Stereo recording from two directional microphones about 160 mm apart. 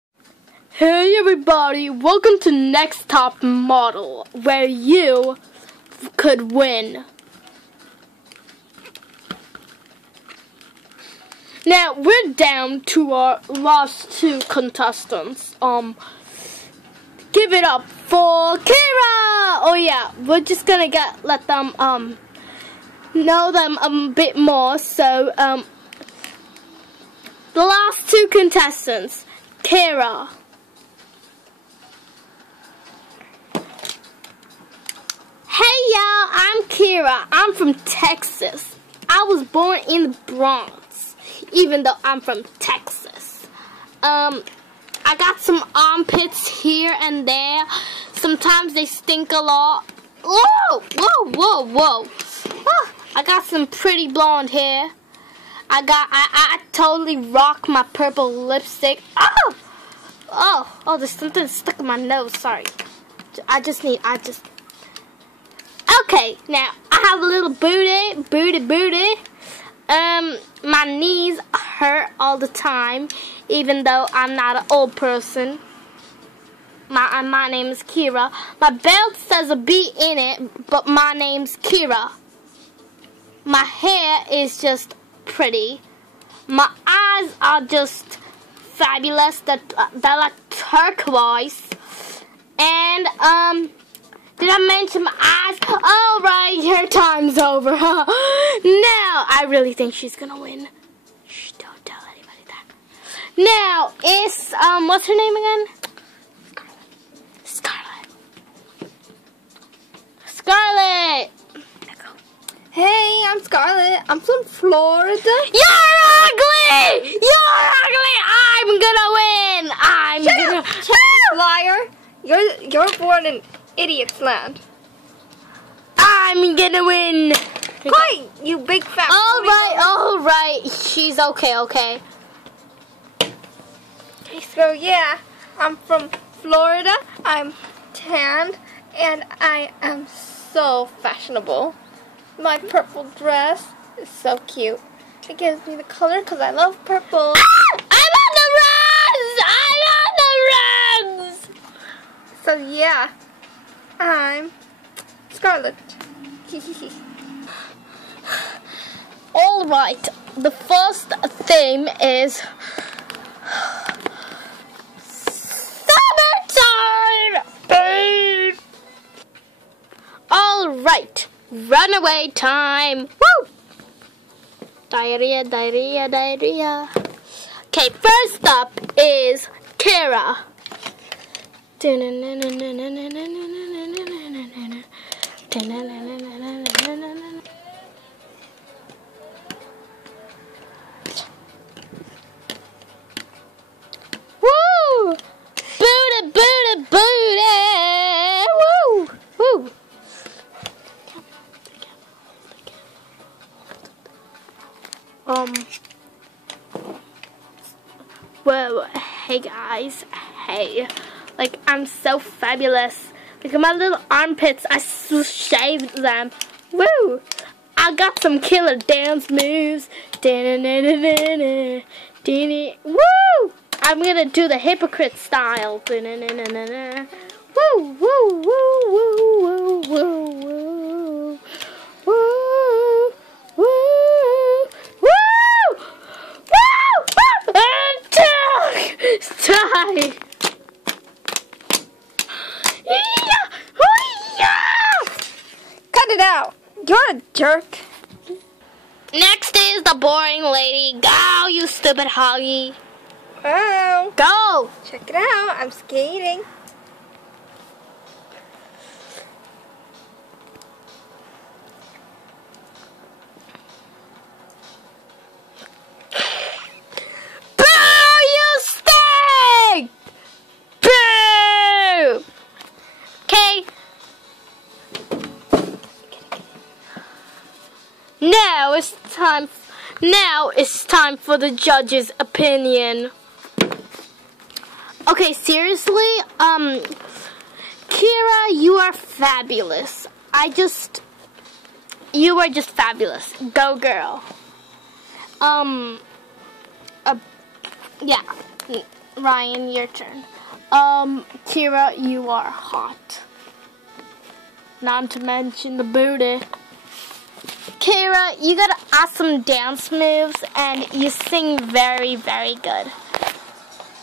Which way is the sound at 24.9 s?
15° right (ahead or behind).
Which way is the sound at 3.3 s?
Centre (ahead or behind).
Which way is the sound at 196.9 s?
25° right (ahead or behind).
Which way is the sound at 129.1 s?
25° right (ahead or behind).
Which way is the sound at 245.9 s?
20° left (ahead or behind).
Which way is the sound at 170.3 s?
5° right (ahead or behind).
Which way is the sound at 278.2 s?
5° right (ahead or behind).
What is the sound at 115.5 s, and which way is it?
Speech, 5° right (ahead or behind).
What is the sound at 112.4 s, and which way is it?
Speech, 25° left (ahead or behind).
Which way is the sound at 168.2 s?
35° right (ahead or behind).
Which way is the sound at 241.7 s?
10° right (ahead or behind).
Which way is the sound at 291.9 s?
10° right (ahead or behind).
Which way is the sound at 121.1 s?
15° right (ahead or behind).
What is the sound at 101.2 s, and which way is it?
Whispering, 10° right (ahead or behind).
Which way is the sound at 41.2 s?
15° right (ahead or behind).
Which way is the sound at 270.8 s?
Centre (ahead or behind).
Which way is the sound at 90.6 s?
15° right (ahead or behind).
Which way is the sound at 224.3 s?
10° right (ahead or behind).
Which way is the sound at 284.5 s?
15° right (ahead or behind).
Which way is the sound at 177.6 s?
5° right (ahead or behind).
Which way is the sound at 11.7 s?
10° right (ahead or behind).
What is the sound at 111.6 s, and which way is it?
Whispering, 5° left (ahead or behind).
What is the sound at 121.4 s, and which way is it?
Speech, 15° left (ahead or behind).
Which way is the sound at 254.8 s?
Centre (ahead or behind).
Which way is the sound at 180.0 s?
15° right (ahead or behind).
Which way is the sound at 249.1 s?
5° right (ahead or behind).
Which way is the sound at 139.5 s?
25° left (ahead or behind).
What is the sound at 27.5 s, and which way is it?
Speech, 10° right (ahead or behind).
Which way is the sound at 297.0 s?
15° right (ahead or behind).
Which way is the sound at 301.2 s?
15° right (ahead or behind).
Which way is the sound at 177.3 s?
30° right (ahead or behind).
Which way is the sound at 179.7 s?
5° left (ahead or behind).